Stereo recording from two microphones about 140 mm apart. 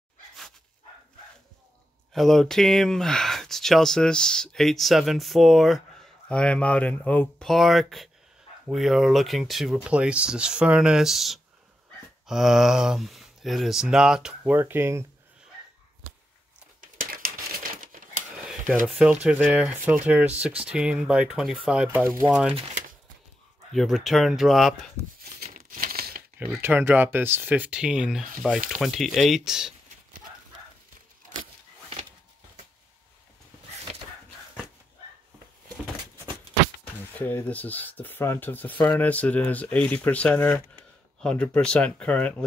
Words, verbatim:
Hello team, it's Chelsis eight seven four. I am out in Oak Park. We are looking to replace this furnace. Um, it is not working. Got a filter there. Filter is sixteen by twenty-five by one. Your return drop. Your return drop is fifteen by twenty-eight. Okay, this is the front of the furnace. It is eighty percenter, one hundred percent currently.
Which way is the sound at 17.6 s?
75° right (ahead or behind).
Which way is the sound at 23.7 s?
Centre (ahead or behind).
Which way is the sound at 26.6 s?
15° right (ahead or behind).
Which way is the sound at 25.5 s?
90° right.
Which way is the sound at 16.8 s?
90° right.